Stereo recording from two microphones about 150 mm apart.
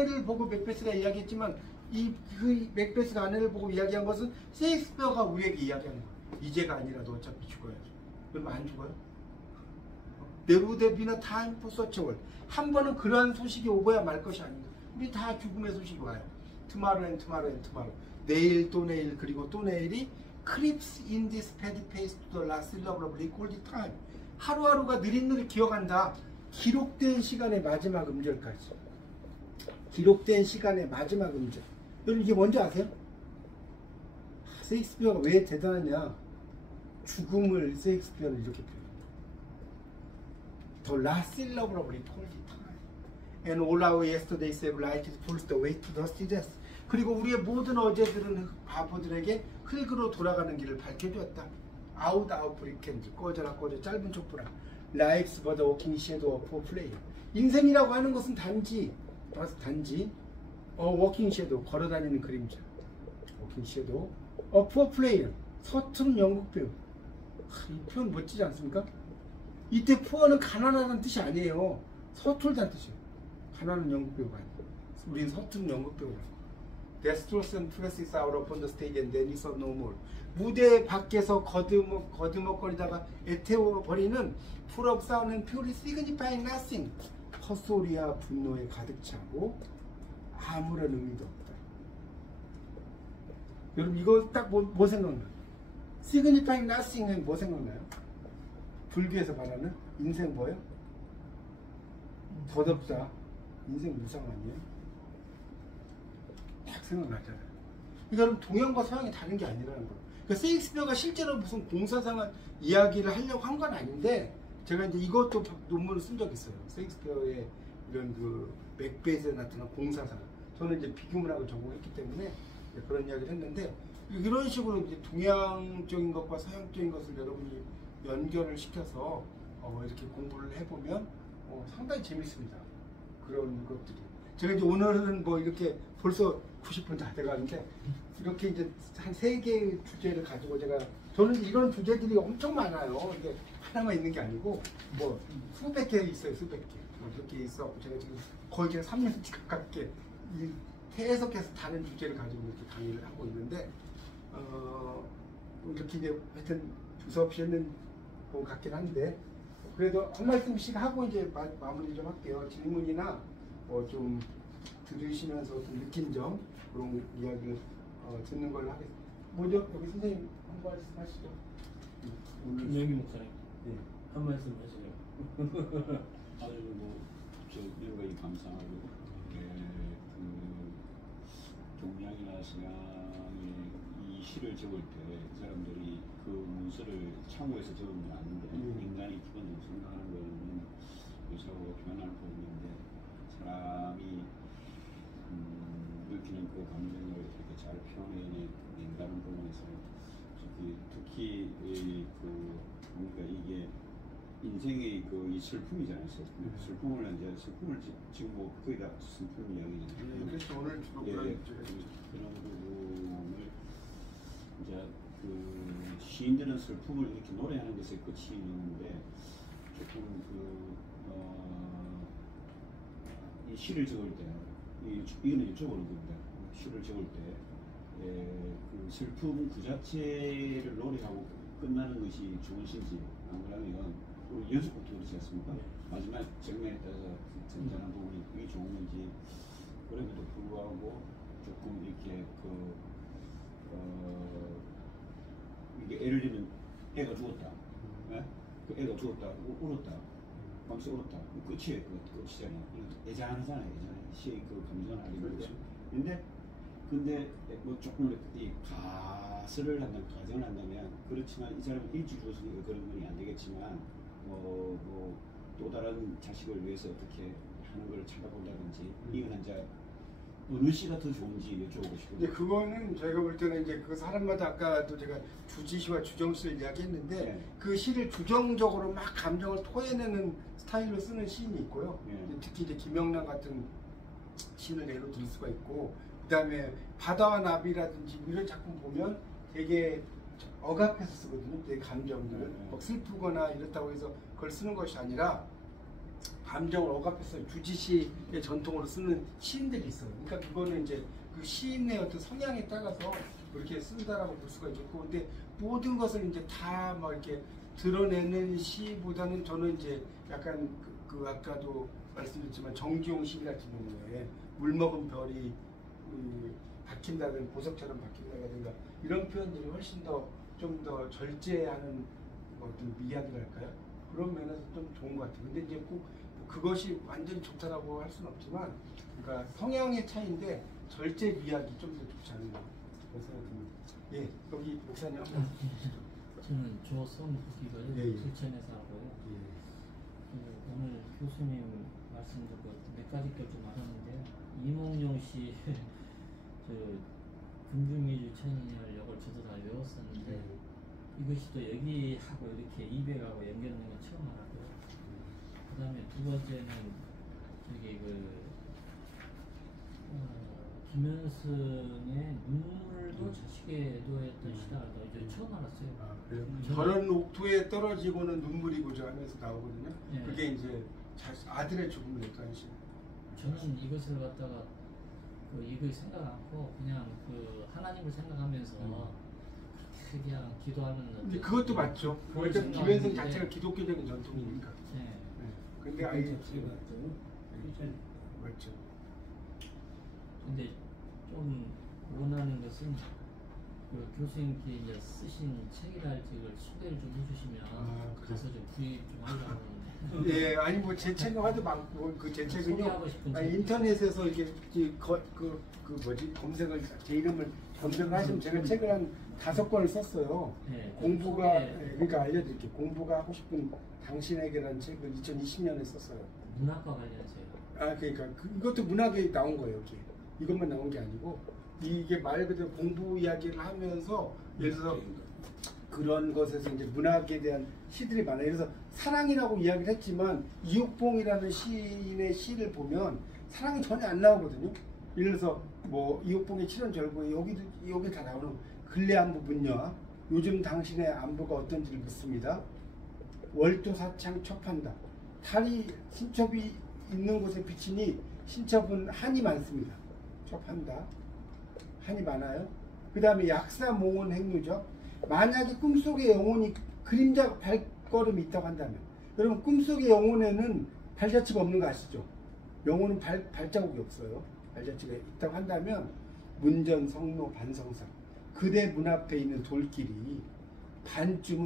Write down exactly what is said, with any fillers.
를 보고 맥베스가 이야기했지만 이 맥베스가 아내를 보고 이야기한 것은 셰익스피어가 우리에게 이야기하는 거예요. 이제가 아니라도 어차피 죽어야지. 그러면 안 죽어요? There would have been a time for such a world. 한 번은 그러한 소식이 오고야 말 것이 아닌가. 우리 다 죽음의 소식이 와요. Tomorrow and tomorrow and tomorrow. 내일 또 내일 그리고 또 내일이 creeps in this steady pace to the last syllable of recorded time. 하루하루가 느릿느릿 기어간다. 기록된 시간의 마지막 음절까지. 기록된 시간의 마지막 음절. 여러분 이게 뭔지 아세요? 셰익스피어가 왜 대단하냐? 죽음을 셰익스피어는 이렇게 표현합니다. The last syllable of recorded time. And all our yesterdays have lighted pulls the way to dusty death. 그리고 우리의 모든 어제들은 바보들에게 흙으로 돌아가는 길을 밝혀주었다. Out, out, brick candle. 꺼져라, 꺼져, 짧은 촛불아. Life's but a walking shadow of a flame. 인생이라고 하는 것은 단지, 단지, 어, walking shadow, 걸어다니는 그림자. walking shadow of a flame. 서투른 영국 배우. 이 표현 멋지지 않습니까? 이때 poor는 가난하다는 뜻이 아니에요. 서툴다는 뜻이에요. 가난한 영국 배우가 아니에요. 우린 서투른 영국 배우라고. Destrous and presses out upon the stage and then is no more. 무대 밖에서 거드먹, 거드먹거리다가 애태워버리는 full of sound and purely signifying nothing. 헛소리와 분노에 가득 차고 아무런 의미도 없다. 여러분 이거 딱 뭐, 뭐 생각나요? signifying nothing은 뭐 생각나요? 불교에서 말하는 인생 뭐예요? 덧없다. 인생 무상 아니에요? 딱 생각나잖아요. 이거는 동양과 서양이 다른 게 아니라는 거예요. 그러니까 셰익스피어가 실제로 무슨 공사상한 이야기를 하려고 한 건 아닌데, 제가 이제 이것도 논문을 쓴 적이 있어요. 셰익스피어의 이런 그 맥베스에 나타난 공사상. 저는 이제 비교문학을 전공했기 때문에 그런 이야기를 했는데, 이런 식으로 이제 동양적인 것과 서양적인 것을 여러분이 연결을 시켜서 어 이렇게 공부를 해보면 어 상당히 재밌습니다. 그런 것들이. 제가 이제 오늘은 뭐 이렇게 벌써 구십 분 다 돼가는데, 이렇게 이제 한 세 개의 주제를 가지고 제가, 저는 이런 주제들이 엄청 많아요. 이게 하나만 있는 게 아니고 뭐 수백 개 있어요. 수백 개. 이렇게 있어. 제가 지금 거의 제가 삼 년 가깝게 이 계속해서 다른 주제를 가지고 이렇게 강의를 하고 있는데, 어 이렇게 이제 하여튼 두서없이는 것 같긴 한데, 그래도 한 말씀씩 하고 이제 마, 마무리 좀 할게요. 질문이나 뭐 좀 들으시면서 좀 느낀 점, 그런 이야기를 어, 듣는 걸로 하겠습니다. 먼저 여기 선생님 한 말씀 하시죠. 김영기 목사님, 네. 한 말씀 하시죠. 아주 뭐 저 여러 가지 감상하고, 예, 그 동양이나 서양의 이 시를 적을 때 사람들이 그 문서를 참고해서 적은 건 아닌데, 음. 인간이 기본적으로 생각하는 거는 요새하고 변화를 보고 있는데, 사람이 음, 느끼는 그 감정을 이렇게 잘 표현해낸다는 부분에서 특히, 특히 이, 그 뭔가 이게 인생의 그 이 슬픔이잖아요. 슬픔. 음. 슬픔을 이제 슬픔을 지금 뭐 거의 다 슬픔 이야기잖아요. 음, 그래서 오늘 주로 예, 그런 그런 부분을 이제 그 시인들은 슬픔을 이렇게 노래하는 것에 끝이 있는데, 조금 그 어, 이 시를 적을 때, 이, 이거는 여쭤보는 겁니다. 시를 적을 때, 에, 그 슬픔 그 자체를 노래하고 끝나는 것이 좋은 시인지, 안 그러면 연습곡도 그렇지 않습니까? 네. 마지막 정면에 따라서 전전한 부분이 그게 좋은 건지, 그래도 불구하고 조금 이렇게 그 어, 이게 애를 들면 애가 죽었다. 네? 그 애가 죽었다. 울었다. 방식 울었다. 끝이에요. 그 끝이잖아요. 이거 애잔하잖아요. 애잔해. 시의 그 감정은 아니고. 그렇죠. 근데 근데 뭐 조금 이 가설을 한다면 가정을 한다면 그렇지만 이 사람은 일찍 죽었으니까 그런 건 안 되겠지만 뭐 뭐 또 다른 자식을 위해서 어떻게 하는 걸 찾아본다든지 음. 이건 이제 어느 시가 더 좋은지 여쭤보고 싶어요. 근데 그거는 저희가 볼 때는 이제 그 사람마다 아까도 제가 주지시와 주정시를 이야기했는데 네. 그 시를 주정적으로 막 감정을 토해내는 스타일로 쓰는 시인이 있고요. 네. 특히 이제 김영란 같은 시를 예로 들 수가 있고, 그 다음에 바다와 나비라든지 이런 작품 보면 되게 억압해서 쓰거든요. 되게 감정들을 네. 막 슬프거나 이렇다고 해서 그걸 쓰는 것이 아니라 감정을 억압해서 주지시의 전통으로 쓰는 시인들이 있어요. 그러니까 그거는 이제 그 시인의 어떤 성향에 따라서 그렇게 쓴다라고 볼 수가 있겠고, 근데 모든 것을 이제 다 막 이렇게 드러내는 시보다는 저는 이제 약간 그, 그 아까도 말씀드렸지만 정지용 시 같은 경우에 물 먹은 별이 음, 박힌다든가 보석처럼 박힌다든가 이런 표현들이 훨씬 더 좀 더 절제하는 어떤 미학이랄까요? 그런 면에서 좀 좋은 것 같아요. 근데 이제 꼭 그것이 완전히 좋다라고 할 수는 없지만, 그러니까 성향의 차이인데 절제 미학이 좀 더 좋지 않나 그런 생각이 듭니다. 예, 여기 목사님 한번 저는 조선 후기를 예, 예. 부천에서 하고요. 예. 그 오늘 교수님 말씀 듣고 몇 가지 걸 좀 알았는데요. 이몽룡 씨 그 금중미주 천인열 역을 저도 다 외웠었는데 예. 이것이 또 여기하고 이렇게 이백하고 연결되는 건 처음 알았고요. 그 다음에 두 번째는 저기 그 어, 김현승의 눈물도 음. 자식의 애도했던 음. 시다. 이제 처음 알았어요. 아, 그래요? 음. 저런 옥토에 떨어지고는 눈물이고자 하면서 나오거든요. 네. 그게 이제 자, 아들의 죽음을 했다는 시. 저는 이것을 갖다가 그 이걸 생각 않고 그냥 그 하나님을 생각하면서 음. 그냥 기도하는. 근데 그것도 맞죠. 그러니까 김현승 자체가 기독교적인 전통이니까. 네. 네. 근데 아이 맞죠. 근데 좀 원하는 것은 그 교수님께 이제 쓰신 책이랄지를 소개를 좀 해주시면 아, 가서 좀 구입 좀 하려고 하는데. 예, 아니 뭐 제 책은 하도 많고 그 제 책은요. 아니, 인터넷에서 이렇게 그, 그, 그 뭐지 검색을 제 이름을 검색을 하시면 제가 책을 한 다섯 권을 썼어요. 네, 공부가 네, 그러니까 알려드릴게요. 공부가 하고 싶은 당신에게라는 책을 이천이십 년에 썼어요. 문학과 관련해서요. 아 그러니까 그, 이것도 문학에 나온 거예요. 여기. 이것만 나온 게 아니고 이게 말 그대로 공부 이야기를 하면서 예를 들어서 그런 것에서 이제 문학에 대한 시들이 많아요. 그래서 사랑이라고 이야기를 했지만 이옥봉이라는 시인의 시를 보면 사랑이 전혀 안 나오거든요. 예를 들어서 뭐 이옥봉의 칠원절구에 여기도 여기 다 나오는 근래 안부 묻냐, 요즘 당신의 안부가 어떤지를 묻습니다. 월도사창 첩한다. 달이 신첩이 있는 곳에 비치니 신첩은 한이 많습니다. 첩한다. 한이 많아요. 그 다음에 약사몽원 행류죠. 만약에 꿈속의 영혼이 그림자 발걸음이 있다고 한다면, 여러분 꿈속의 영혼에는 발자취가 없는 거 아시죠? 영혼은 발, 발자국이 없어요. 발자취가 있다고 한다면 문전 성로 반성상 그대 문 앞에 있는 돌길이 반쯤은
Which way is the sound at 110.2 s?
Centre (ahead or behind).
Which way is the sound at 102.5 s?
10° left (ahead or behind).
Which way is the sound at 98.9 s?
10° left (ahead or behind).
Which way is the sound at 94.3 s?
15° left (ahead or behind).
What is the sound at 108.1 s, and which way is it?
A man's voice, 5° right (ahead or behind).